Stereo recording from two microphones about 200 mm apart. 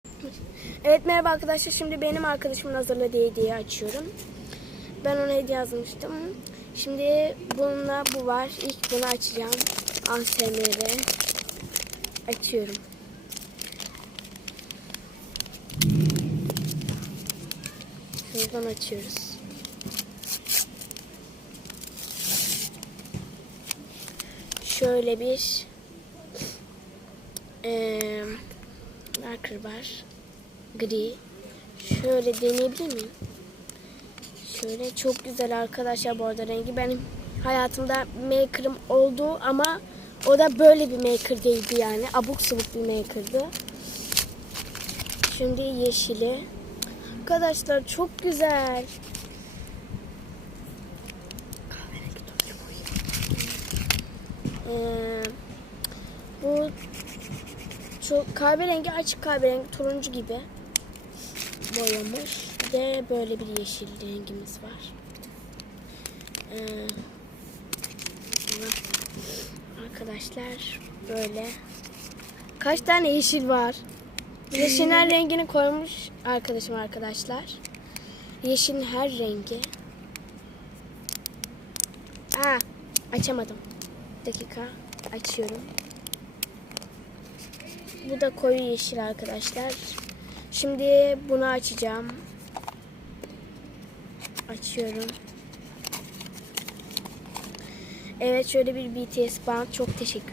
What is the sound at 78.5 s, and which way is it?
Speech, 20° left (ahead or behind).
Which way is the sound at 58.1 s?
20° left (ahead or behind).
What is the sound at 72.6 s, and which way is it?
Speech, 10° left (ahead or behind).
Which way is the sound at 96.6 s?
10° left (ahead or behind).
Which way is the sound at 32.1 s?
5° left (ahead or behind).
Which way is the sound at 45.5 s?
35° left (ahead or behind).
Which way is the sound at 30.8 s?
25° left (ahead or behind).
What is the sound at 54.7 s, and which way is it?
Speech, 15° left (ahead or behind).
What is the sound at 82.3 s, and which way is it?
A woman's voice, 15° left (ahead or behind).